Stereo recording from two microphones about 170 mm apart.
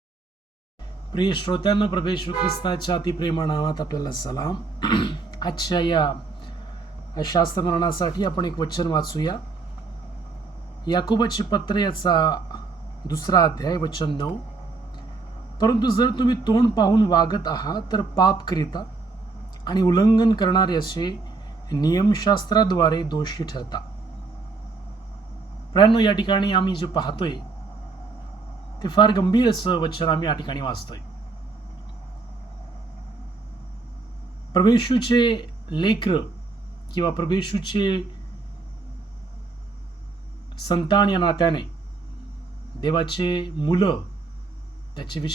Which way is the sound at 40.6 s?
25° left (ahead or behind).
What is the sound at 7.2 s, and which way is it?
Speech, 25° left (ahead or behind).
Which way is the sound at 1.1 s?
25° left (ahead or behind).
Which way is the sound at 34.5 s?
25° left (ahead or behind).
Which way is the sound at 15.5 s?
25° left (ahead or behind).